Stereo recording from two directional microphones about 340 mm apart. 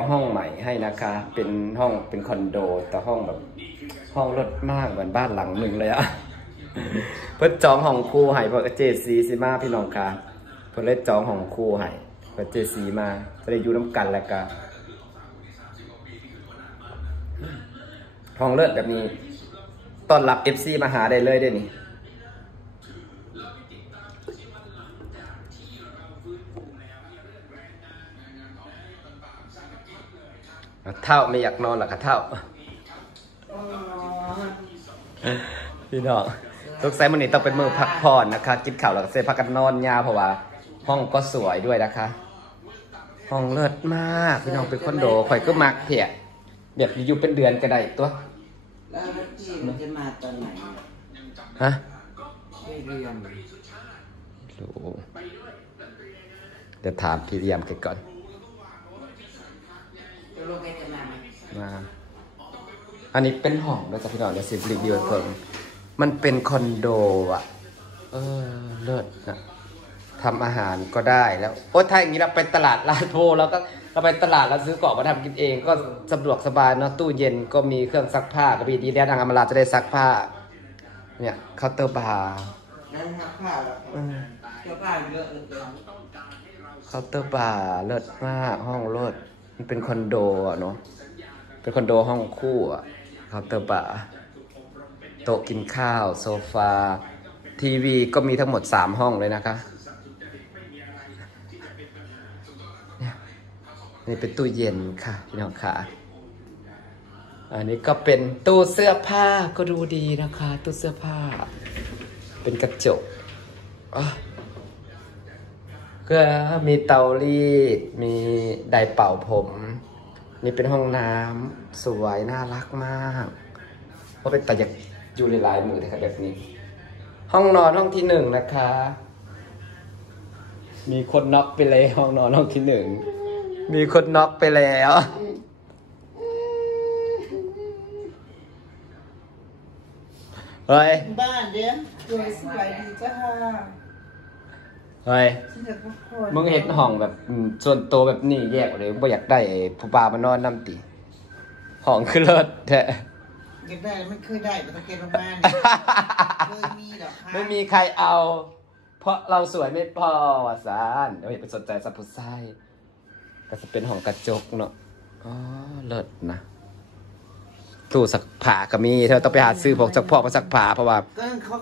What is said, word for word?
ห้องใหม่ให้นะคะเป็นห้องเป็นคอนโดแต่ห้องแบบห้องรถมากเหมือนบ้านหลังหนึ่งเลยอะเพื่อจองห้องคู่ให้เพราะเจซีซีมาพี่น้องค่ะเพื่อเล่นจองห้องคู่ให้เพราะเจซีมาจะได้อยู่น้ำกันแล้วกันห้องเลิศแบบนี้ตอนรับ เอฟ ซี มาหาได้เลยได้นี่เท่าไม่อยากนอนหรอกค่ะเท่าพี่น้องทุกไซส์มันนี่ต้องเป็นมือพักผ่อนนะคะกินข้าวแล้วก็เสร็จพักกันนอนยาวเพราะว่าห้องก็สวยด้วยนะคะห้องเลิศมากพี่น้องเป็นคอนโดข่อยก็มักเพียเดี๋ยวอยู่เป็นเดือนก็ได้ตัวแล้วพี่มันจะมาตอนไหนฮะพี่เรียมเดี๋ยวถามพี่เรียมกันก่อนมาอันนี้เป็นห้องด้วยจ้ะพี่น้องเดี๋ยวสิบรีวิวเพิ่มมันเป็นคอนโดอ่ะเออเลิศนะทำอาหารก็ได้แล้วโอ้ถ้าอย่างนี้เราไปตลาดลาดโพแล้วก็เราไปตลาดแล้วซื้อของมาทำกินเองก็สะดวกสบายเนาะตู้เย็นก็มีเครื่องซักผ้าก็มีดีแดนทางอเมราจะได้ซักผ้าเนี่ยเคาน์เตอร์บาร์นั่นซักผ้าแล้วเสื้อผ้าเยอะเลยเคาน์เตอร์บาร์เลิศมากห้องเลิศมันเป็นคอนโดอ่ะเนาะเป็นคอนโดห้องคู่อ่ะเคาน์เตอร์บาร์โต๊ะกินข้าวโซฟาทีวีก็มีทั้งหมดสามห้องเลยนะคะนี่เป็นตู้เย็นค่ะพี่น้องค่ะอันนี้ก็เป็นตู้เสื้อผ้าก็ดูดีนะคะตู้เสื้อผ้าเป็นกระจกก็มีเตารีดมีไดร์เป่าผมนี่เป็นห้องน้ำสวยน่ารักมากเพราะเป็นแต่อยากอยู่ในลายมือนะคะแบบนี้ห้องนอนห้องที่หนึ่งนะคะมีคนน็อกไปเลยห้องนอนห้องที่หนึ่งมีคนน็อกไปแล้วเฮ้ยบ้านเดี๋ยวสวยสวยดีจ้าเฮ้ยมึงเห็นห้องแบบส่วนตัวแบบนี้แยกเลยบ่อยากได้ผู้บ่าวมานอนน้ำตีห้องคือเลิศแท้อยากได้ไม่เคยได้แต่ตะเกียบประมาณเคยมีหรอคะไม่มีใครเอาเพราะเราสวยไม่พอว่ะสารเดี๋ยวไปสนใจสับผู้ชายก็จะเป็นห้องกระจกเนาะอ๋อเลิศนะตู้ซักผ้าก็มีเธอต้องไปหาซื้อพวกซักพอกมาซักผ้าเพราะว่า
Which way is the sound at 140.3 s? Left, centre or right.
Centre.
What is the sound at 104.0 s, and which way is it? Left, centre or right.
Speech, centre.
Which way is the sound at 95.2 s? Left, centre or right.
Centre.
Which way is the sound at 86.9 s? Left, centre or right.
Centre.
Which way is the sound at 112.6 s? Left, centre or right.
Centre.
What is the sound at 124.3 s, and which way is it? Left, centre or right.
Speech, centre.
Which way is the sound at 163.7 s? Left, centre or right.
Centre.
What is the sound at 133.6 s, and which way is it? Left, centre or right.
Speech, centre.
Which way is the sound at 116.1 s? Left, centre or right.
Centre.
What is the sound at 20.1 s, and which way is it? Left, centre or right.
Speech, centre.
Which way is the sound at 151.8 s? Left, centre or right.
Centre.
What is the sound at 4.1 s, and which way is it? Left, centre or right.
A man's voice, centre.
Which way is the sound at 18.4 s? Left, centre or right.
Centre.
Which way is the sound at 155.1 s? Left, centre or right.
Centre.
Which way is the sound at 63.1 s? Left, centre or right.
Centre.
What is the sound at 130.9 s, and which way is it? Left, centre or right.
A man's voice, left.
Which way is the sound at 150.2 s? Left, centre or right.
Centre.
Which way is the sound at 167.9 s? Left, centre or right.
Centre.